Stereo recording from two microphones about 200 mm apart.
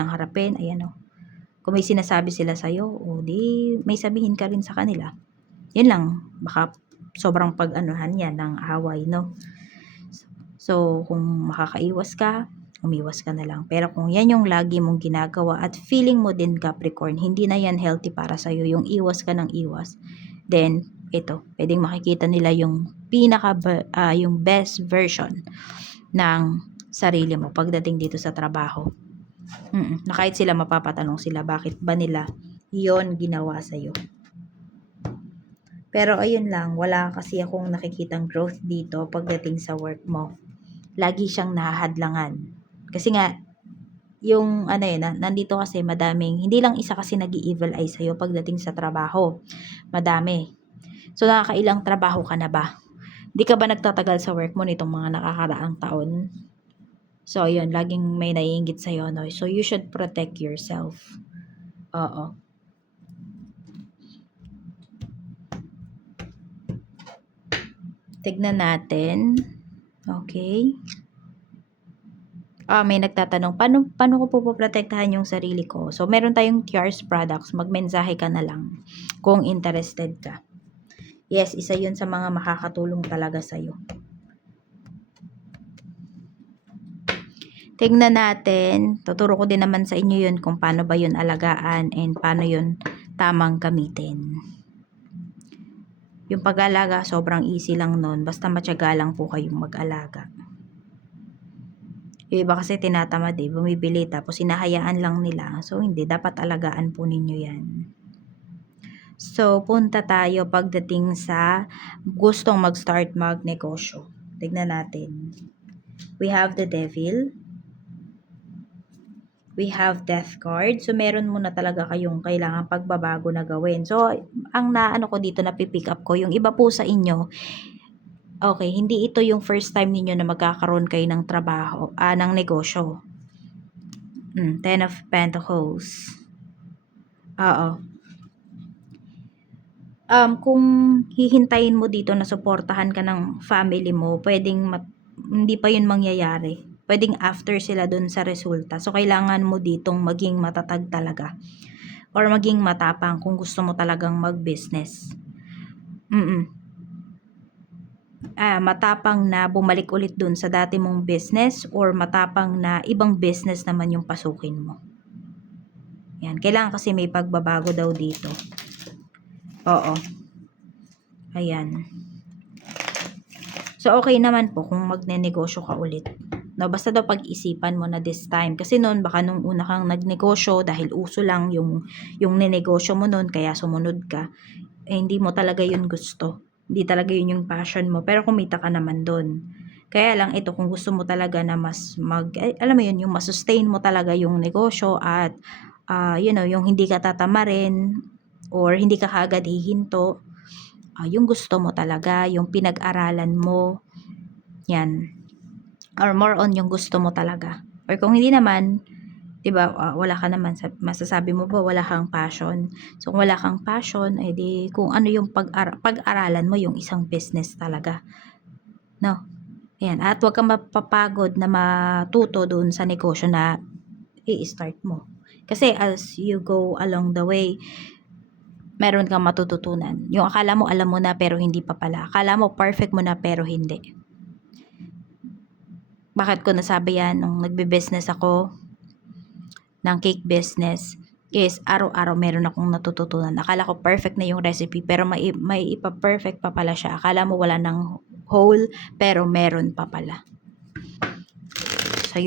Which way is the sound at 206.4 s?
55° right (ahead or behind).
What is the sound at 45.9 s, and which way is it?
A woman's voice, 25° right (ahead or behind).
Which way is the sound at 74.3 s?
40° right (ahead or behind).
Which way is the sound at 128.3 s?
30° right (ahead or behind).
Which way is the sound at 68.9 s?
45° right (ahead or behind).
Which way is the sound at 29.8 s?
35° right (ahead or behind).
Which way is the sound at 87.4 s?
45° right (ahead or behind).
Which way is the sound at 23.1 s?
60° right (ahead or behind).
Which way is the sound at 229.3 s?
35° right (ahead or behind).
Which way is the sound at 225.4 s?
30° right (ahead or behind).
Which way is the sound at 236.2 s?
45° right (ahead or behind).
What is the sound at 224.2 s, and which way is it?
Speech, 20° right (ahead or behind).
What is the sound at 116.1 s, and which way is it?
Speech, 20° right (ahead or behind).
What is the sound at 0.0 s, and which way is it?
Speech, 50° right (ahead or behind).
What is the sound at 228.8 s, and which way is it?
A woman's voice, 40° right (ahead or behind).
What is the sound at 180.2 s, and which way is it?
A woman's voice, 55° right (ahead or behind).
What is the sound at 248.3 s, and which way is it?
Speech, 40° right (ahead or behind).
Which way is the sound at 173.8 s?
40° right (ahead or behind).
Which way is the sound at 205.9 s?
55° right (ahead or behind).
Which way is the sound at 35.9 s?
15° right (ahead or behind).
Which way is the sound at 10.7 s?
55° right (ahead or behind).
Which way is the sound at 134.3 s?
45° right (ahead or behind).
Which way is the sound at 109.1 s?
55° right (ahead or behind).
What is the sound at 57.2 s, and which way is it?
A woman's voice, 25° right (ahead or behind).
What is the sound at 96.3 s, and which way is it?
Speech, 45° right (ahead or behind).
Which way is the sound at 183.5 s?
40° right (ahead or behind).